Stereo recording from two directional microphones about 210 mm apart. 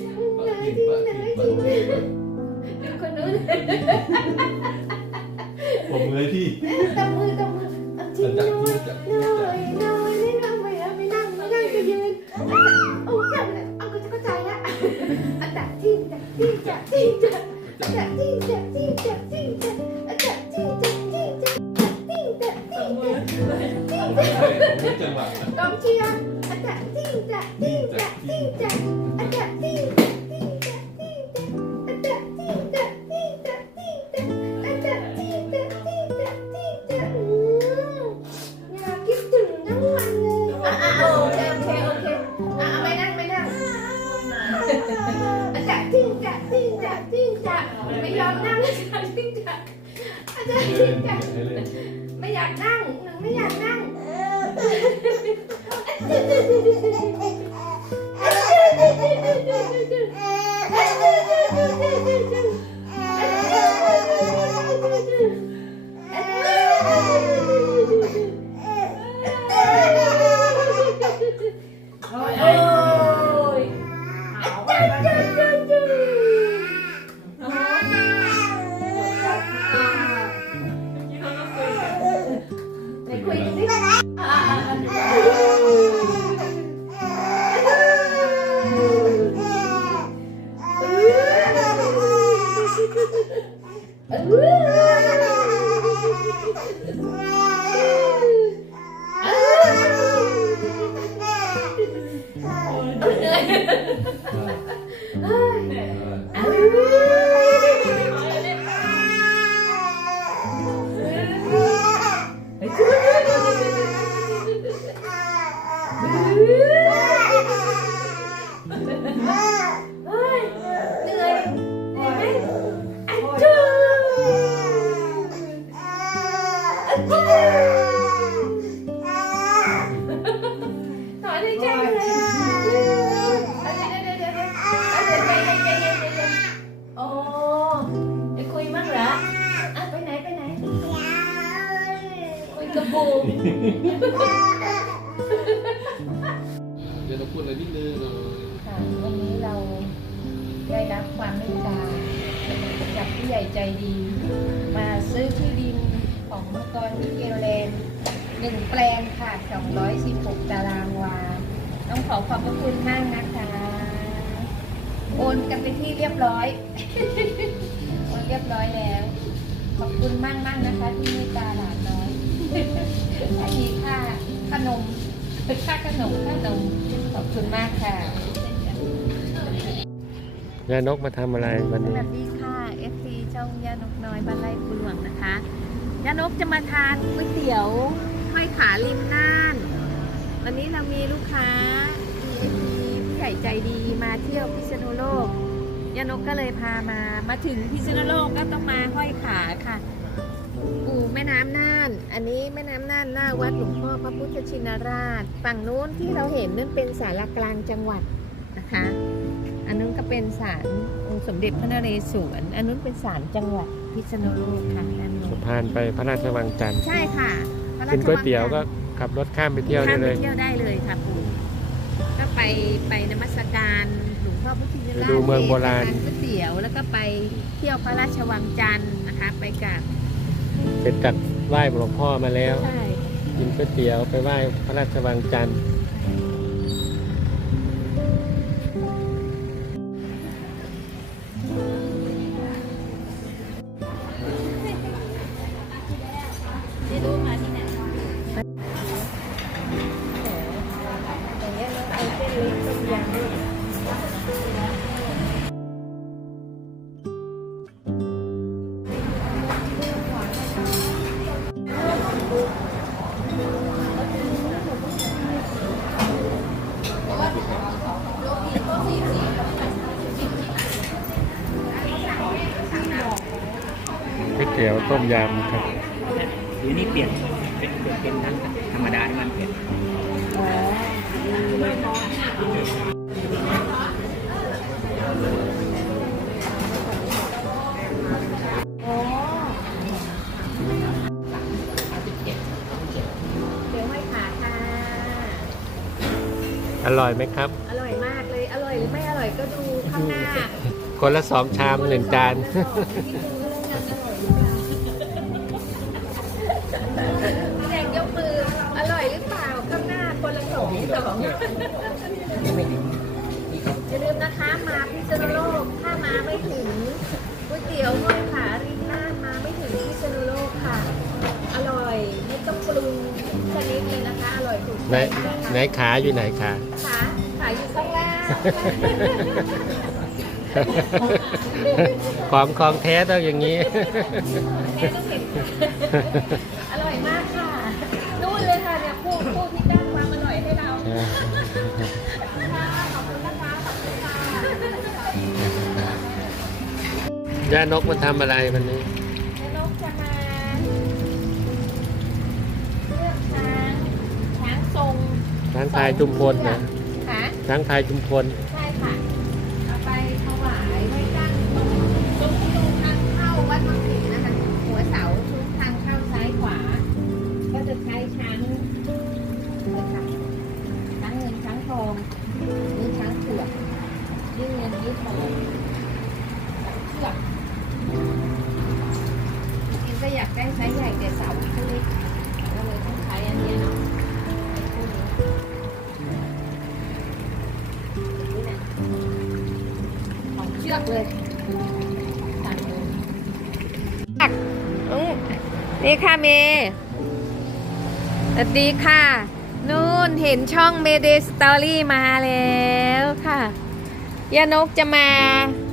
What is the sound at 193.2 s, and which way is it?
Speech, 10° right (ahead or behind).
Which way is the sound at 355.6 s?
Centre (ahead or behind).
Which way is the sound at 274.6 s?
15° right (ahead or behind).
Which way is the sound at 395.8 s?
10° right (ahead or behind).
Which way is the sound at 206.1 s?
20° left (ahead or behind).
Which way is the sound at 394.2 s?
5° right (ahead or behind).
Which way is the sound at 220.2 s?
55° left (ahead or behind).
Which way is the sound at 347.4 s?
10° right (ahead or behind).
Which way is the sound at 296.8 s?
5° right (ahead or behind).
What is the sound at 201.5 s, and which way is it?
Speech, 25° left (ahead or behind).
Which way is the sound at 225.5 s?
10° left (ahead or behind).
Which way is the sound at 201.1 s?
50° left (ahead or behind).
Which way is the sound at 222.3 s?
45° left (ahead or behind).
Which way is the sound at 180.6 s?
Centre (ahead or behind).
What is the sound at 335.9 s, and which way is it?
Speech, 5° right (ahead or behind).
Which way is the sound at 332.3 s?
5° right (ahead or behind).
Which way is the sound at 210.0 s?
50° left (ahead or behind).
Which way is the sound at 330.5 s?
Centre (ahead or behind).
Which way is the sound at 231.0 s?
5° right (ahead or behind).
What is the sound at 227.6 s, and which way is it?
Speech, 55° left (ahead or behind).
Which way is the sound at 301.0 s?
Centre (ahead or behind).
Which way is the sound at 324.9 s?
5° right (ahead or behind).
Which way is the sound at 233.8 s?
20° left (ahead or behind).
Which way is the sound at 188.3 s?
50° right (ahead or behind).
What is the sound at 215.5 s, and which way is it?
Speech, 5° left (ahead or behind).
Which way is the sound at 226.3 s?
40° left (ahead or behind).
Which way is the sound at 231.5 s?
10° left (ahead or behind).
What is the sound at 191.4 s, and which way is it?
Vehicle, 25° right (ahead or behind).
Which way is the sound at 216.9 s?
50° left (ahead or behind).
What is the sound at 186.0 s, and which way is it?
Speech, 5° right (ahead or behind).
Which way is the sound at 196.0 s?
5° left (ahead or behind).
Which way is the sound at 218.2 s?
10° left (ahead or behind).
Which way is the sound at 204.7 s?
5° left (ahead or behind).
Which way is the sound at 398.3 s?
5° left (ahead or behind).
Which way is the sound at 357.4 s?
5° left (ahead or behind).